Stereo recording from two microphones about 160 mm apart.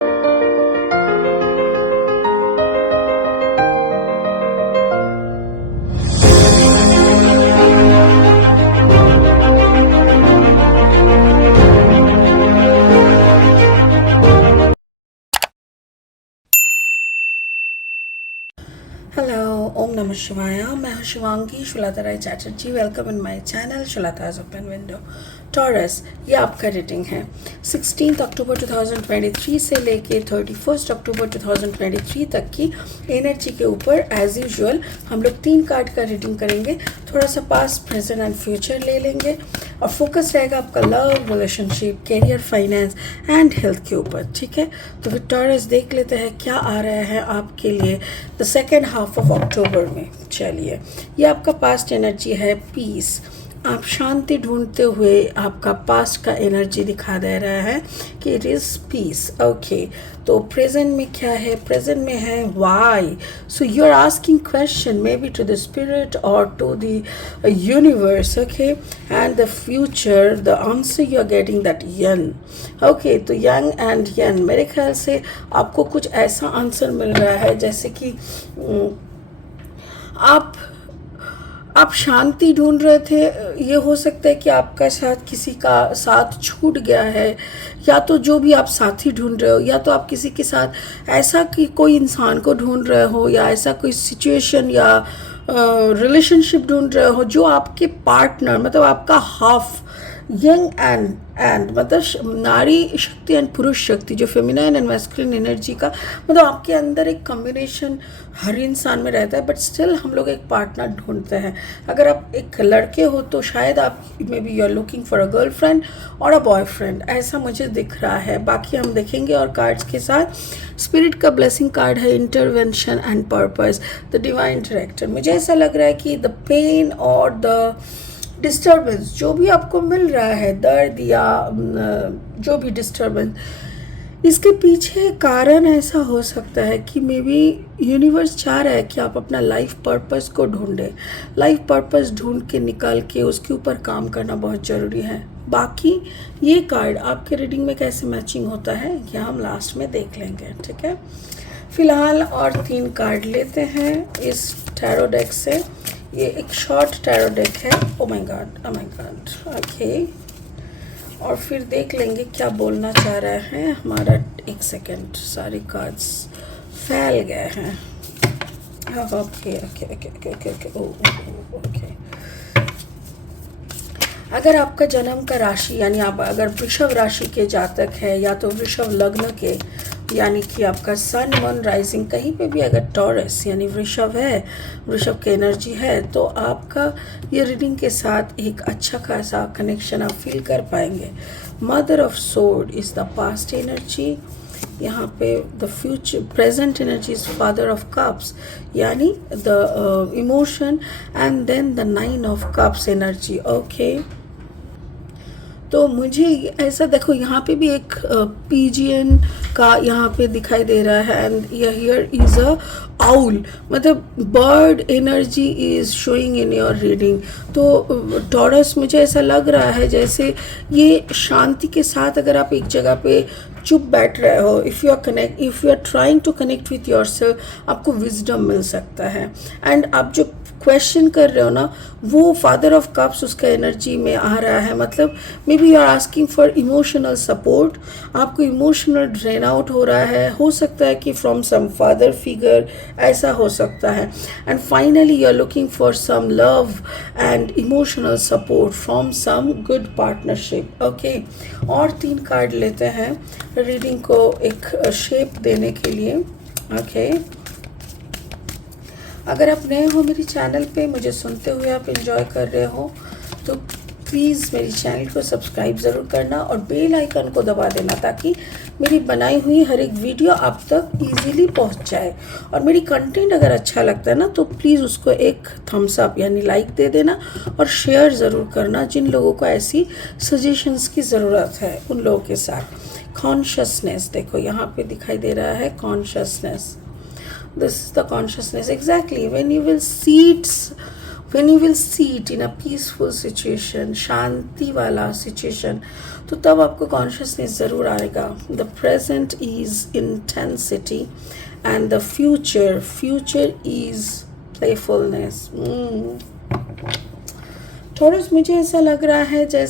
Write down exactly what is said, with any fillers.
Hello, ओम नमः शिवाय। मैं हूं शिवांगी शुलता राय Chatterjee. Welcome in my channel शुलताज open window. Taurus, ये आपका रीडिंग है सोलह अक्टूबर दो हज़ार तेईस से लेके इकतीस अक्टूबर दो हज़ार तेईस तक की एनर्जी के ऊपर एज यूजुअल हम लोग तीन कार्ड का रीडिंग करेंगे। थोड़ा सा पास्ट, प्रेजेंट एंड फ्यूचर ले लेंगे और फोकस रहेगा आपका love, relationship, career, finance and health के ऊपर। ठीक है, तो फिर टॉरस देख लेते हैं क्या आ रहा है आपके लिए the second half of October में। चलिए, ये आपका पास्ट एनर्जी है पीस। आप शांति ढूंढते हुए आपका पास्ट का एनर्जी दिखा दे रहा है कि इट इज़ पीस। ओके, तो प्रेजेंट में क्या है? प्रेजेंट में है Y. So you are asking question may be to the spirit और to the universe. Okay, and the future, the answer you are getting that young. Okay, तो young and young, मेरे ख्याल से आपको कुछ ऐसा आंसर मिल रहा है जैसे कि आप आप शांति ढूंढ रहे थे। ये हो सकता है कि आपका साथ किसी का साथ छूट गया है, या तो जो भी आप साथी ढूंढ रहे हो, या तो आप किसी के साथ ऐसा कि कोई इंसान को ढूंढ रहे हो, या ऐसा कोई सिचुएशन या रिलेशनशिप ढूंढ रहे हो जो आपके पार्टनर, मतलब आपका हाफ यंग एंड एंड मतलब नारी शक्ति एंड पुरुष शक्ति, जो फेमिनाइन एंड मैस्कुलिन एनर्जी का, मतलब आपके अंदर एक कॉम्बिनेशन हर इंसान में रहता है, बट स्टिल हम लोग एक पार्टनर ढूंढते हैं। अगर आप एक लड़के हो तो शायद आप may be you are looking for a girlfriend और अ बॉयफ्रेंड, ऐसा मुझे दिख रहा है। बाकी हम देखेंगे और कार्ड्स के साथ स्पिरिट का ब्लेसिंग कार्ड है intervention and purpose, the divine director. मुझे ऐसा लग रहा है कि द पेन और द डिस्टर्बेंस जो भी आपको मिल रहा है, दर्द या जो भी डिस्टर्बेंस, इसके पीछे कारण ऐसा हो सकता है कि मे बी यूनिवर्स चाह रहा है कि आप अपना लाइफ पर्पस को ढूंढें। लाइफ पर्पस ढूंढ के निकाल के उसके ऊपर काम करना बहुत ज़रूरी है। बाकी ये कार्ड आपके रीडिंग में कैसे मैचिंग होता है ये हम लास्ट में देख लेंगे। ठीक है, फिलहाल और तीन कार्ड लेते हैं इस टैरो डेक से। ये एक शॉर्ट टैरो डेक है। Oh my God, oh my God. Okay, और फिर देख लेंगे क्या बोलना चाह रहा है हमारा। एक सेकेंड, सारे कार्ड्स फैल गए हैं। Okay okay okay okay okay okay okay अगर आपका जन्म का राशि यानी आप अगर वृषभ राशि के जातक है या तो वृषभ लग्न के, यानी कि आपका सन मून राइजिंग कहीं पे भी अगर टॉरस यानी वृषभ है, वृषभ की एनर्जी है, तो आपका ये रीडिंग के साथ एक अच्छा खासा कनेक्शन आप फील कर पाएंगे। Mother of sword is the past energy. यहाँ पे the future present energy is father of cups यानी the emotion, and then the nine of cups energy. Okay, तो मुझे ऐसा देखो यहाँ पे भी एक पीजियन का यहाँ पे दिखाई दे रहा है, and here is a owl, मतलब bird energy is showing in your reading. तो टॉरस मुझे ऐसा लग रहा है जैसे ये शांति के साथ अगर आप एक जगह पे चुप बैठ रहे हो, if you are connect if you are trying to connect with your self, आपको विजडम मिल सकता है। एंड आप जो क्वेश्चन कर रहे हो ना, वो फादर ऑफ कप्स उसका एनर्जी में आ रहा है, मतलब may be you are asking for emotional support, आपको इमोशनल ड्रेन आउट हो रहा है, हो सकता है कि फ्रॉम सम फादर फिगर, ऐसा हो सकता है। And finally you are looking for some love and emotional support from some good partnership. Okay, और तीन कार्ड लेते हैं रीडिंग को एक शेप देने के लिए। Okay okay. अगर आप नए हो मेरे चैनल पे, मुझे सुनते हुए आप एंजॉय कर रहे हो, तो प्लीज़ मेरी चैनल को सब्सक्राइब ज़रूर करना और बेल आइकन को दबा देना, ताकि मेरी बनाई हुई हर एक वीडियो आप तक इजीली पहुंच जाए। और मेरी कंटेंट अगर अच्छा लगता है ना, तो प्लीज़ उसको एक थम्स अप यानी लाइक दे देना और शेयर ज़रूर करना जिन लोगों को ऐसी सजेशंस की ज़रूरत है उन लोगों के साथ। कॉन्शियसनेस देखो यहाँ पे दिखाई दे रहा है, consciousness, this is the consciousness exactly when you will sit when you will sit in a peaceful situation, शांति वाला situation, तो तब आपको consciousness ज़रूर आएगा। the present is intensity and the future future is playfulness। hmm. थोड़ा मुझे ऐसा लग रहा है जैसे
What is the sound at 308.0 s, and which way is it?
Speech, 40° left (ahead or behind).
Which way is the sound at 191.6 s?
55° left (ahead or behind).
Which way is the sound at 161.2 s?
60° left (ahead or behind).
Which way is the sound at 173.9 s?
50° left (ahead or behind).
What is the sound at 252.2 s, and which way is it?
Speech, 65° left (ahead or behind).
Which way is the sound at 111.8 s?
70° left (ahead or behind).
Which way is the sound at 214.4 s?
60° left (ahead or behind).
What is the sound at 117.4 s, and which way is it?
A woman's voice, 60° left (ahead or behind).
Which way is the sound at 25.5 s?
60° left (ahead or behind).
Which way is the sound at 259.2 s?
60° left (ahead or behind).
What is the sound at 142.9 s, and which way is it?
Speech, 60° left (ahead or behind).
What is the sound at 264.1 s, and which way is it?
A woman's voice, 60° left (ahead or behind).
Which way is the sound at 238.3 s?
60° left (ahead or behind).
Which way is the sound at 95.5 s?
55° left (ahead or behind).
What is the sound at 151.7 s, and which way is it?
Speech, 60° left (ahead or behind).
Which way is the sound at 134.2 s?
55° left (ahead or behind).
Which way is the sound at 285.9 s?
55° left (ahead or behind).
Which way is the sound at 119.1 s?
60° left (ahead or behind).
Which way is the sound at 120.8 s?
75° left (ahead or behind).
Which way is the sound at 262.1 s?
60° left (ahead or behind).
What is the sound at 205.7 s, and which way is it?
A woman's voice, 55° left (ahead or behind).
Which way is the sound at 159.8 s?
60° left (ahead or behind).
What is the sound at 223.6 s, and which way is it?
A woman's voice, 45° left (ahead or behind).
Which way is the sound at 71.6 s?
55° left (ahead or behind).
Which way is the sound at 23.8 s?
60° left (ahead or behind).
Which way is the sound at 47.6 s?
55° left (ahead or behind).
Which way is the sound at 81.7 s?
60° left (ahead or behind).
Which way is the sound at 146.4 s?
40° left (ahead or behind).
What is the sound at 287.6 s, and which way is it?
A woman's voice, 60° left (ahead or behind).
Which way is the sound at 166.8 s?
55° left (ahead or behind).